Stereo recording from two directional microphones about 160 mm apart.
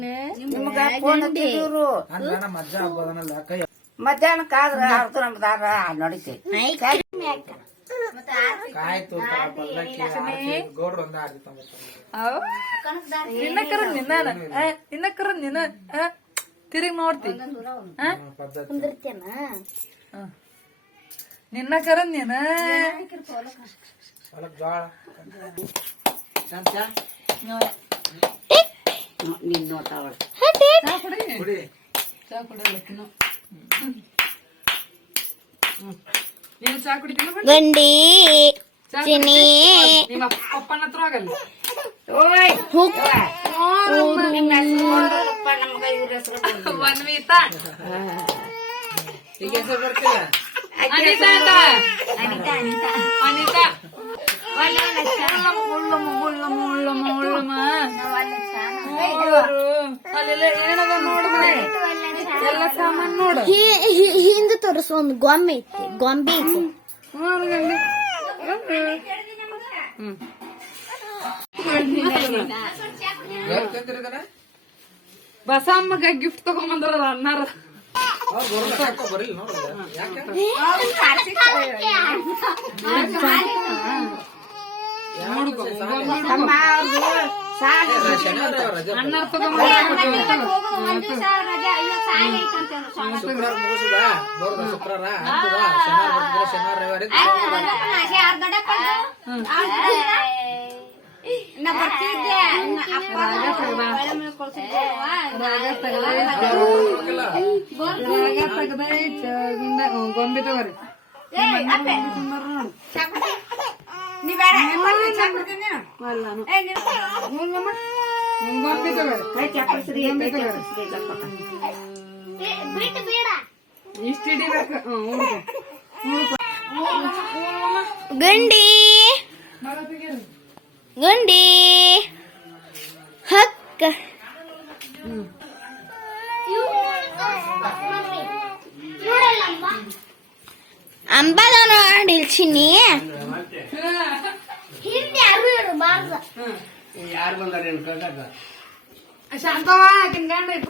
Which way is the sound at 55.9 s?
Centre (ahead or behind).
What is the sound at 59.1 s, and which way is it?
Speech, 15° right (ahead or behind).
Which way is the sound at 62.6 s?
30° right (ahead or behind).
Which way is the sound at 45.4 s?
30° left (ahead or behind).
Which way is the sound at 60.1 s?
35° right (ahead or behind).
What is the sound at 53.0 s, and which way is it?
Speech, 5° left (ahead or behind).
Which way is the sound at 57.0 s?
10° right (ahead or behind).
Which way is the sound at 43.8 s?
Centre (ahead or behind).